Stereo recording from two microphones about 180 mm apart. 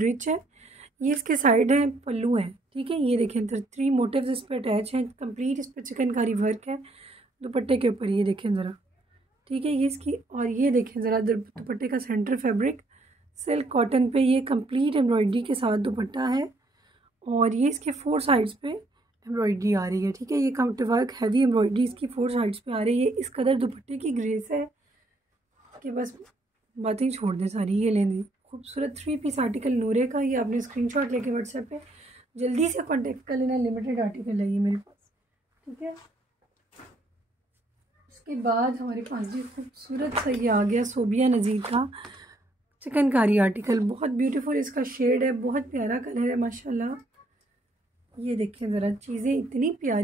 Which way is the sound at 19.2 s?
20° right (ahead or behind).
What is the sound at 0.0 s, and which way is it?
A woman's voice, 45° right (ahead or behind).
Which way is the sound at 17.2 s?
40° right (ahead or behind).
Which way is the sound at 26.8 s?
35° right (ahead or behind).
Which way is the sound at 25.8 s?
50° right (ahead or behind).